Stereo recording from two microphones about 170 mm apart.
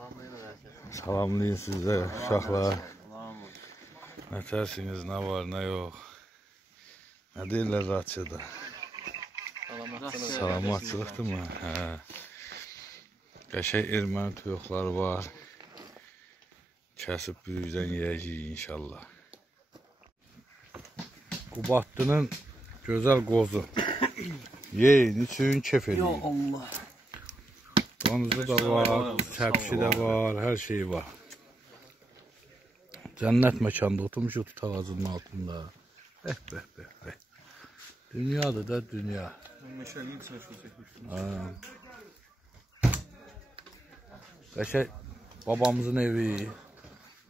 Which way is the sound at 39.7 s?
15° right (ahead or behind).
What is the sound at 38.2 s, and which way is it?
Speech, centre (ahead or behind).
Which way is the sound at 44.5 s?
5° right (ahead or behind).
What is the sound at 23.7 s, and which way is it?
Throat clearing, 30° left (ahead or behind).